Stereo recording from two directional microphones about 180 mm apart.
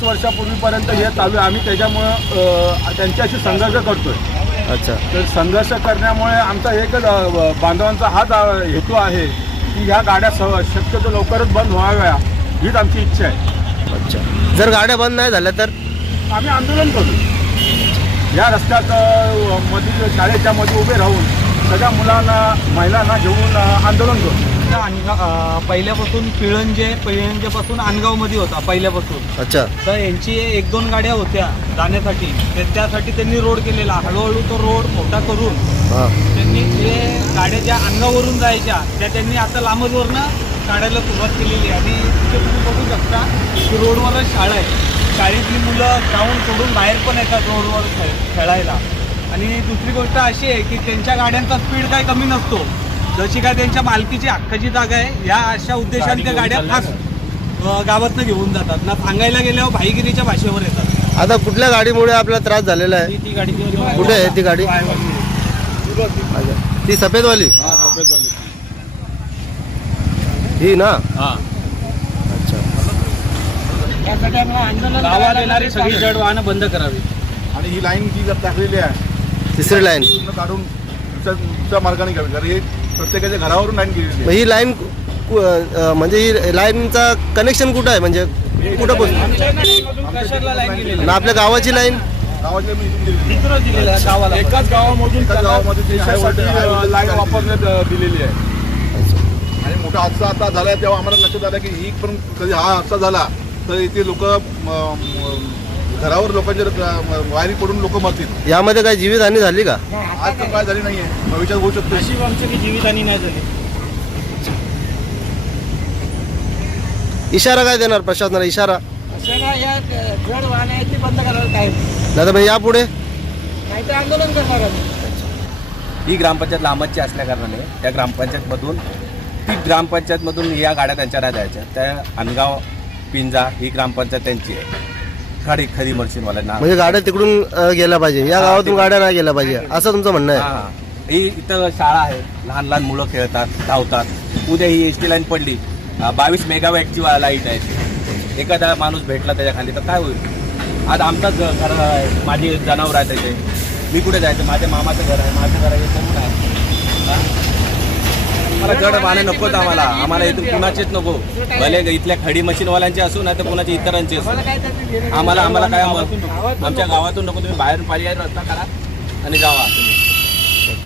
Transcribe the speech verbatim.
वर्षापूर्वीपर्यंत हे चालू आहे. आम्ही त्याच्यामुळं त्यांच्याशी संघर्ष करतोय. अच्छा. तर संघर्ष करण्यामुळे आमचा एकच बांधवांचा हाच हेतू आहे की ह्या गाड्या शक्यतो लवकरच बंद व्हाव्या हीच आमची इच्छा आहे. अच्छा. जर गाड्या बंद नाही झाल्या तर आम्ही आंदोलन करू. या रस्त्यात मध्ये शाळेच्या मध्ये उभे राहून सगळ्या मुलांना महिलांना घेऊन आंदोलन करू. अनगाव पहिल्यापासून पिळंजे पिळंजेपासून अनगावमध्ये होता पहिल्यापासून. अच्छा. तर यांची एक दोन गाड्या होत्या जाण्यासाठी, त्यासाठी त्यांनी रोड केलेला. हळूहळू तो रोड मोठा करून त्यांनी जे गाड्या ज्या अनगाववरून जायच्या त्या त्यांनी आता लांबजवरनं काढायला सुरुवात केलेली आहे. आणि तिथे तुम्ही बघू शकता की रोडवरच शाळा आहे. शाळेतली मुलं ग्राउंड सोडून बाहेर पण येतात रोडवर खेळायला. आणि दुसरी गोष्ट अशी आहे की त्यांच्या गाड्यांचा स्पीड काही कमी नसतो. जशी काय त्यांच्या मालकीची हक्काची जागा आहे या अशा उद्देशाने त्या गाड्या खास गावातनं घेऊन जातात ना. सांगायला गेल्यावर भाईगिरीच्या भाषेवर येतात. आता कुठल्या गाडीमुळे आपल्याला त्रास झालेला आहे? ती गाडी कुठे आहे? ती गाडी ती सफेदवाली सफेदवाली ही ना. हा. अच्छा. गावात येणारी सगळी जड वाहनं बंद करावी आणि ही लाईन जी जर टाकलेली आहे तिसरी लाईन काढून दुसऱ्या मार्गाने घ्यावी. कारण हे प्रत्येकाच्या घरावरून लाईन गेलेली. ही लाईन म्हणजे ही लाईनचा कनेक्शन कुठं आहे? म्हणजे कुठं पोहोचली? आपल्या गावाची लाईन गावाला एकाच गावामधून गावामध्ये लाईन वापरण्यात दिलेली आहे. आणि मोठा हादसा आता झाला तेव्हा आम्हाला लक्षात आलं की ही पण कधी हा हादसा झाला तर इथे लोक घरावर लोकांच्या वायरी पडून लोक मरतील. यामध्ये काय जीवितहानी झाली का? आज तर काय झाली नाहीये, भविष्यात होऊ शकतो. अशी आमची की जीवितहानी नाही झाली. इशारा काय देणार प्रशासनाला? इशारा या जड वाहने आहेत ती बंद करायला काय नाही तर यापुढे नाही तर आंदोलन करणार. ही ग्रामपंचायत लांबची असल्या कारणाने त्या ग्रामपंचायतमधून ती ग्रामपंचायतमधून या गाड्या त्यांच्या नाही जायच्या. त्या अनगाव पिंजा ही ग्रामपंचायत त्यांची आहे. खाडी खरी मर्शीनवाल्यांना म्हणजे गाड्या तिकडून गेल्या पाहिजे, या गावातून गाड्या नाही गेल्या पाहिजे असं तुमचं म्हणणं आहे? ही इथं शाळा आहे, लहान लहान मुलं खेळतात धावतात. उद्या ही एस टी लाईन पडली, बावीस मेगावॅटची लाईट आहे, एखादा माणूस भेटला त्याच्या खाली तर काय होईल? आज आमचाच घर आहे, माझी जनावर आहे त्याचे, मी कुठे जायचं? माझ्या मामाचं घर आहे, माझं घर आहे, कोण आहे? मला जड वाहने नकोच आम्हाला. आम्हाला इथून कुणाचेच नको, भले इथल्या खडी मशीनवाल्यांचे असू नाही तर कोणाचे इतरांचे असू. आम्हाला आम्हाला काय आमच्या गावातून नको. तुम्ही बाहेरून पाहिजे रस्ता करा आणि जावा.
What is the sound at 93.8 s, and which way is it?
Speech, 10° left (ahead or behind).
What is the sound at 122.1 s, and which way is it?
Speech, 5° left (ahead or behind).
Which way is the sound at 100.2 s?
5° left (ahead or behind).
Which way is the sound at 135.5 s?
15° right (ahead or behind).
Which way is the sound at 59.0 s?
5° right (ahead or behind).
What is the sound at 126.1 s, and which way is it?
Speech, 10° right (ahead or behind).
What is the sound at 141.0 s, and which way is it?
Speech, 15° right (ahead or behind).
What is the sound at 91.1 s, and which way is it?
Speech, centre (ahead or behind).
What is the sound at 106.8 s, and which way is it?
Vehicle, centre (ahead or behind).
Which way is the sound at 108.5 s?
5° left (ahead or behind).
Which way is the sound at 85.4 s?
Centre (ahead or behind).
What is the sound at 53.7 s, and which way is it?
Speech, centre (ahead or behind).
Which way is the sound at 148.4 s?
10° right (ahead or behind).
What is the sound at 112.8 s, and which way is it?
Speech, 45° left (ahead or behind).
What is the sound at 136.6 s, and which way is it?
Speech, 15° left (ahead or behind).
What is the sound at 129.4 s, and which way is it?
Speech, 10° right (ahead or behind).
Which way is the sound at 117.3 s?
Centre (ahead or behind).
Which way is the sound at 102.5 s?
Centre (ahead or behind).